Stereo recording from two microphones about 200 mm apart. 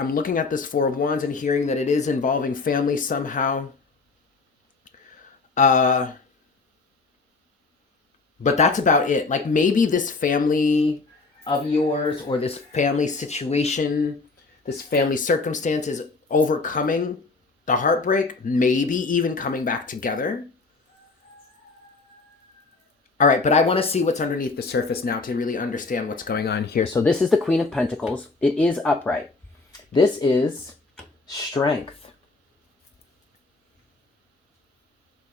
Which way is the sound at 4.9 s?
40° left (ahead or behind).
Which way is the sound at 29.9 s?
20° left (ahead or behind).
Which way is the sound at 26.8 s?
15° left (ahead or behind).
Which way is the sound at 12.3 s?
30° left (ahead or behind).